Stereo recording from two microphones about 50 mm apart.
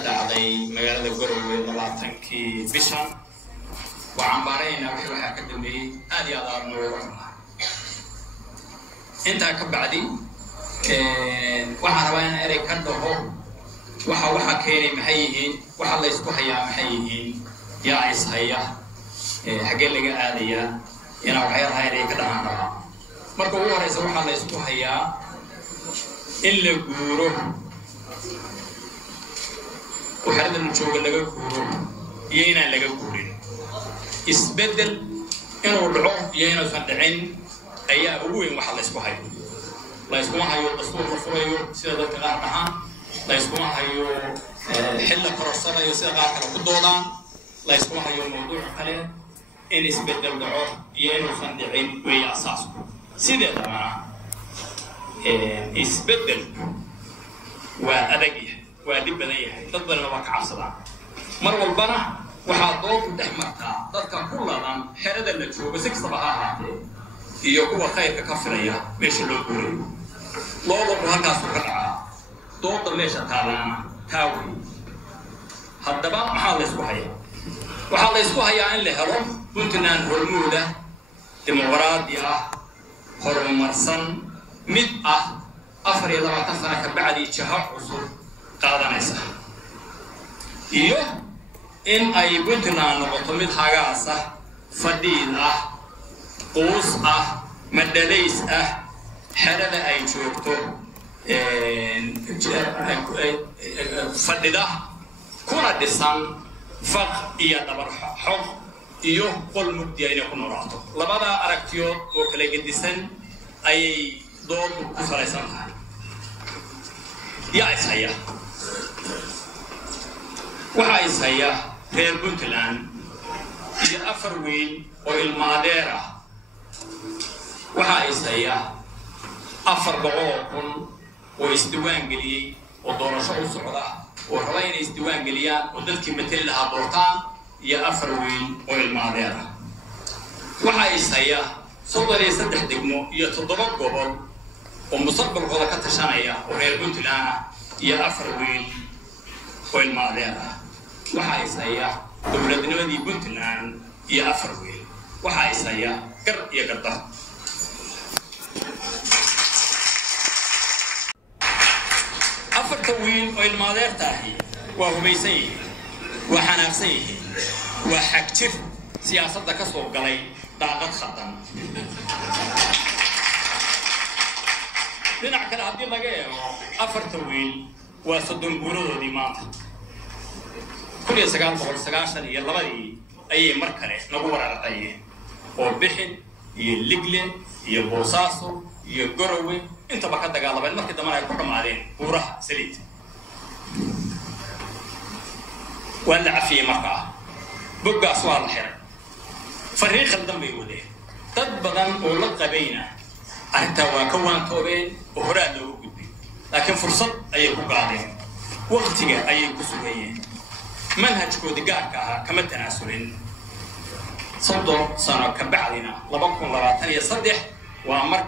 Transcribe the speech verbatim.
dhacday magaalada Garowe labaatankii bishan waxaan baaraynaa wixii waxa ka dambeeyay aad iyo aad noo inta ka bacdi ee waxa rabaa in ay ka dhaho waxa waxa keenay maxay yihiin waxa la isku hayaa maxay yihiin yaa is haya ee xagee laga aadaya ina waxyaalaha ay ka dhacaan marka ugu horeysa waxa la isku hayaa in la guuro وحرد الجوج اللي جاكورو يينا اللي جاكورين إسبدل إنه الرعو يينا الفندعين أي أبوين واحد لا يسمعه لا يسمعه يو أسبوع رفوعيو سيدا كلام معه لا يسمعه يو حلة فرصنا يو سيدا كلام كدولان لا يسمعه يو موضوع عليه إن إسبدل الرعو يينا الفندعين ويا أساسه سيدا معه إسبدل وأدقيه وادي بدنيه تفضل لو كعصرا مر والبنا waxa dood dhaxmarta dadka kulladan xirada la joogo si kasta ha ahaatee iyo kuwa khayrka ka filaya meesha loo guuray looda halkaas ka dhaca doodda meesha taalana taawi haddaba maxaa la isku hayaa waxa la isku hayaa in la helo puntland hormuuda dimuqraadi ah horumarsan mid ah afar iyo labaatan sano ka bacdi jaha cusub qaadanaysa iyo in ay puntland noqoto mid hagaas ah fadhiid ah qoos ah madalays ah xerada ay joogto fadhida kuna dhisan faq iyo dabar xog iyo qol mugdi ay ku noolaato labada aragtiyood oo kala gedisan ay dood ku salaysan tahay yaa isaya waxa isaya reer Puntland iyo afar weyn oo ilmaadeer ah waxa isaya afar boqol kun oo isdiwaan galiyay oo doorasho u socda oo rabay inay isdiwaan galiyaan oo dadkii metel lahaa doortaan iyo afar weyn oo ilmaadeer ah waxa isaya soddon iyo saddex degmo iyo toddoba gobol oo mustaqbalkooda ka tashanaya oo reer Puntland iyo afar weyn oo ilmaadeer ah waxa isaya dawladnimadii Puntland iyo afar weyn waxa isaya gar iyo garda afarta weyn oo ilmaadeer tahay waa hubaysay waa xanaaqsay waa xaqjir siyaasadda ka soo galay daaqad khadan dhinac kale haddii laga eego afarta weyn waa soddon guuradoodii maanta كل سجال بقول سجاشن يلا بدي أي مركلة نقول على أيه وبحن يلقلن يبوساسو يجروي أنت بقى تجال بين مركل دمار يكون معدين وراح سليت ولا عفية مركا بقى سؤال حر فريق الدم بيقوله تبدأ ولقى بينه أنتوا كون توبين وهراد وجودي لكن فرصة أي بقعدين وقتها أي كسويين منهج كودقارك كما تناسلين صدر سنة كبعدنا لبقون لباتانية صدح ومرك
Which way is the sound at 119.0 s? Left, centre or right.
Centre.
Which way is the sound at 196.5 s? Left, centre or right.
Right.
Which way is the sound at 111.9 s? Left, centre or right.
Right.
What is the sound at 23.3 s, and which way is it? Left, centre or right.
A man's voice, right.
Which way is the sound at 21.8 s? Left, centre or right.
Right.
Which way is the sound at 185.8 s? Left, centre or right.
Right.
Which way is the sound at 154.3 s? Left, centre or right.
Centre.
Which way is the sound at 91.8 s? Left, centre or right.
Centre.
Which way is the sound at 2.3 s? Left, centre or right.
Right.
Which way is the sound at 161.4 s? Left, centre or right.
Right.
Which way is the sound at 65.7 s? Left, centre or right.
Centre.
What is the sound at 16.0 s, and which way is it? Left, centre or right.
A man's voice, right.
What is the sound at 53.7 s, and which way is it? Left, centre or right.
A man's voice, right.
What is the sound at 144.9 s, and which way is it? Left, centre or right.
A man's voice, centre.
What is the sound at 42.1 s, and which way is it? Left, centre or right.
A man's voice, right.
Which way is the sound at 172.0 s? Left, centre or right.
Right.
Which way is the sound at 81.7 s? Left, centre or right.
Right.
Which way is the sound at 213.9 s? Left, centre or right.
Right.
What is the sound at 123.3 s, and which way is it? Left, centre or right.
Music, centre.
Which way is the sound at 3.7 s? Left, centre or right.
Right.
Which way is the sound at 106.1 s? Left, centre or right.
Right.